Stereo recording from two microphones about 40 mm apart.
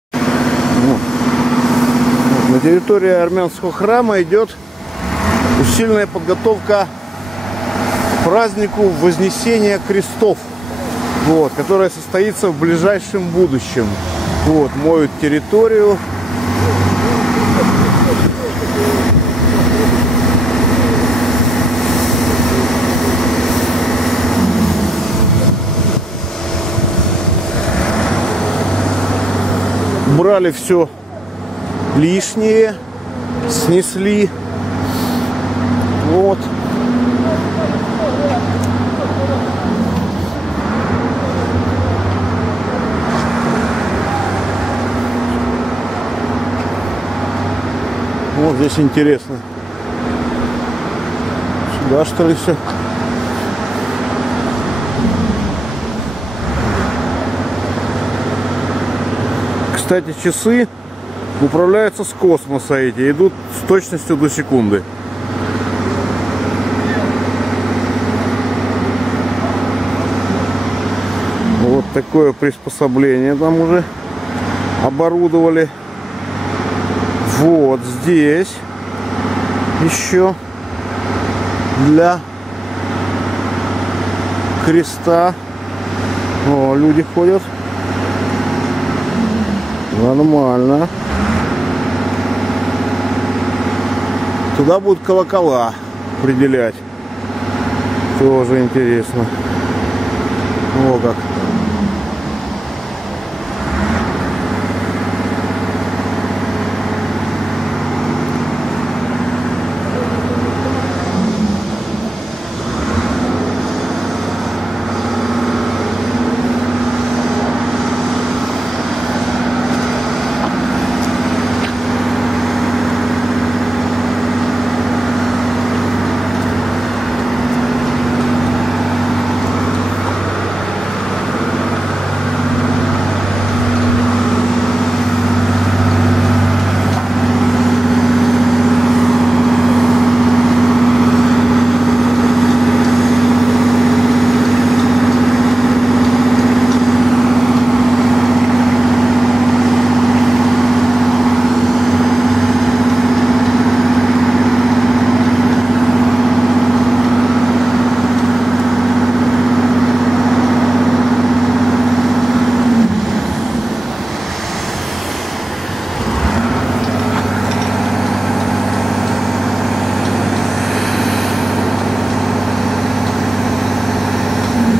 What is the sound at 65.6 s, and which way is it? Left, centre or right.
Vehicle, centre.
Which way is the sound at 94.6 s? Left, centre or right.
Centre.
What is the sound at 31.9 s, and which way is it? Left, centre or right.
Speech, centre.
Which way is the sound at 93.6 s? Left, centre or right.
Centre.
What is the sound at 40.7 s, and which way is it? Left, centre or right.
Vehicle, centre.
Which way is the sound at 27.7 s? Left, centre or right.
Left.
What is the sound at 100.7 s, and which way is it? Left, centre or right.
Speech, centre.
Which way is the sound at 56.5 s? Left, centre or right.
Centre.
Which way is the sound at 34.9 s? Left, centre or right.
Centre.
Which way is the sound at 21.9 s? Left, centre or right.
Centre.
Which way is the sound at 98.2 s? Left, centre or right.
Centre.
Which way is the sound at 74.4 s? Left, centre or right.
Centre.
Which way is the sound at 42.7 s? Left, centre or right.
Centre.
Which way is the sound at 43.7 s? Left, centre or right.
Centre.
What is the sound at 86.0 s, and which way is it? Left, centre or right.
Speech, centre.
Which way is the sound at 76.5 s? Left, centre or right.
Centre.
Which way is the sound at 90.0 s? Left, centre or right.
Centre.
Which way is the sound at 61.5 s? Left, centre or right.
Centre.